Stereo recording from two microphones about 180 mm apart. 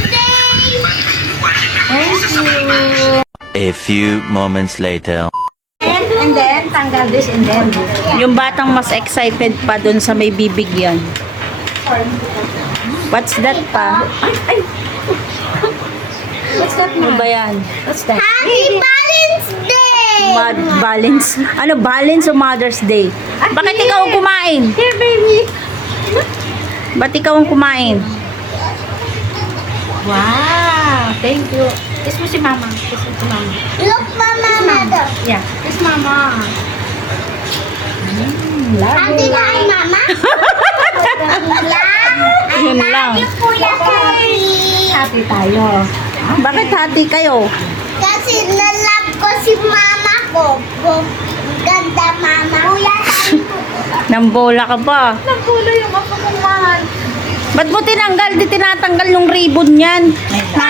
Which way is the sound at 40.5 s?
Centre (ahead or behind).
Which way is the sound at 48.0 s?
20° left (ahead or behind).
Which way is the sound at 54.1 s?
5° left (ahead or behind).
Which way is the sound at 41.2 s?
20° left (ahead or behind).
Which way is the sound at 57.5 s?
5° left (ahead or behind).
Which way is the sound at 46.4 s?
15° left (ahead or behind).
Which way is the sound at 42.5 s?
10° left (ahead or behind).